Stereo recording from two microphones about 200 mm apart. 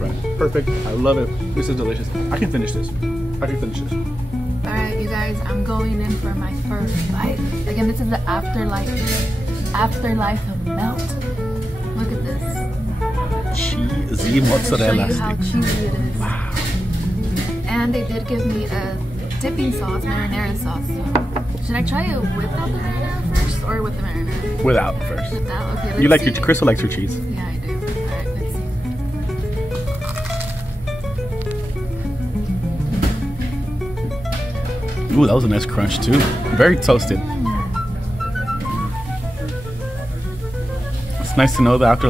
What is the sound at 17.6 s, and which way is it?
Speech, centre (ahead or behind).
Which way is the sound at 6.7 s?
5° right (ahead or behind).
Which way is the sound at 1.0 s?
5° right (ahead or behind).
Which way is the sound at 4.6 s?
Centre (ahead or behind).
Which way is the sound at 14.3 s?
5° left (ahead or behind).